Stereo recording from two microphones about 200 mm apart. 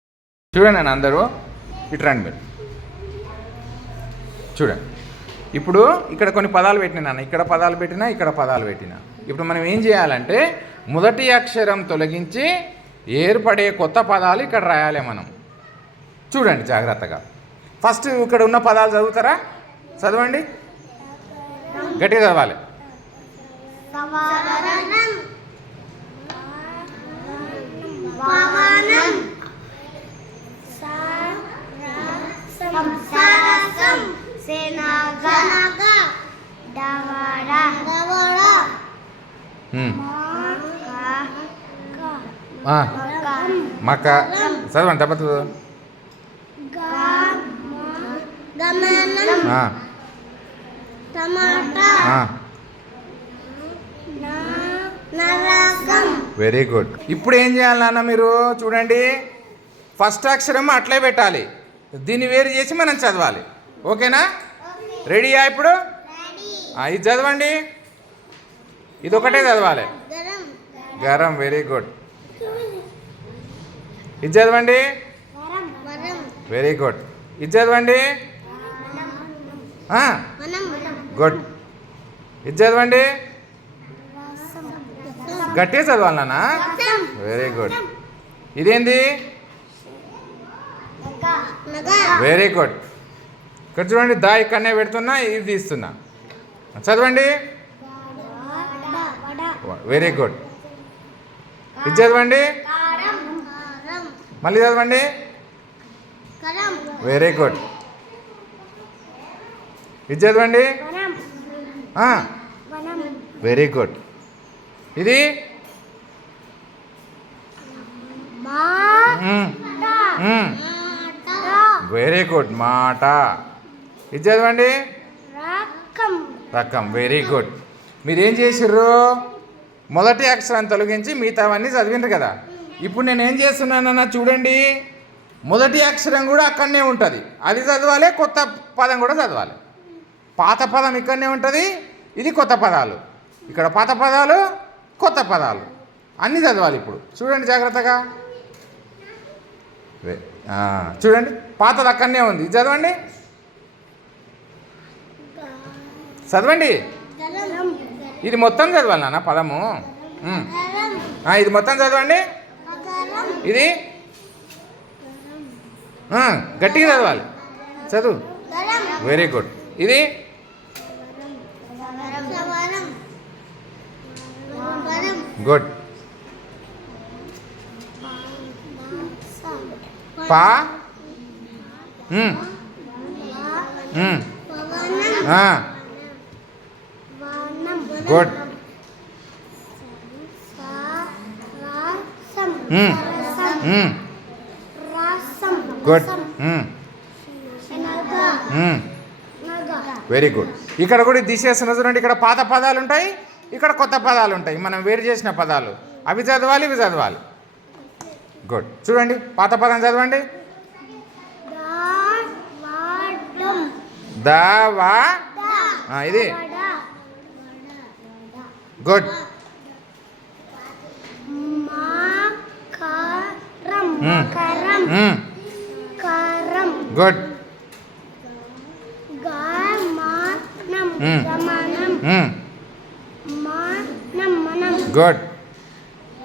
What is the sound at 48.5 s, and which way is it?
A man's voice, 15° right (ahead or behind).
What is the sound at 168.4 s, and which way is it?
Children playing, 15° left (ahead or behind).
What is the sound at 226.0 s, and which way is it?
Child singing, centre (ahead or behind).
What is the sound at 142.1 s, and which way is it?
A man's voice, 15° right (ahead or behind).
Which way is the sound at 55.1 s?
10° right (ahead or behind).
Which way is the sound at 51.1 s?
15° right (ahead or behind).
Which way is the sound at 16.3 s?
15° right (ahead or behind).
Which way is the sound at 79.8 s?
15° right (ahead or behind).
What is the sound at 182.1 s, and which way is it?
Speech, 10° right (ahead or behind).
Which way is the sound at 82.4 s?
10° right (ahead or behind).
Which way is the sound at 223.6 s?
5° right (ahead or behind).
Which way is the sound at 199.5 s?
15° right (ahead or behind).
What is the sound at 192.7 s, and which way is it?
A child's voice, 15° right (ahead or behind).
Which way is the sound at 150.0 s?
20° right (ahead or behind).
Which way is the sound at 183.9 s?
10° right (ahead or behind).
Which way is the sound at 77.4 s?
10° right (ahead or behind).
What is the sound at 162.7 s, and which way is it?
Children playing, 15° left (ahead or behind).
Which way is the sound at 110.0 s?
15° right (ahead or behind).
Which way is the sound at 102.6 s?
35° right (ahead or behind).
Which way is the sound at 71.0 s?
15° right (ahead or behind).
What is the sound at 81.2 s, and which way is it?
Speech, 10° right (ahead or behind).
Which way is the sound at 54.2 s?
40° right (ahead or behind).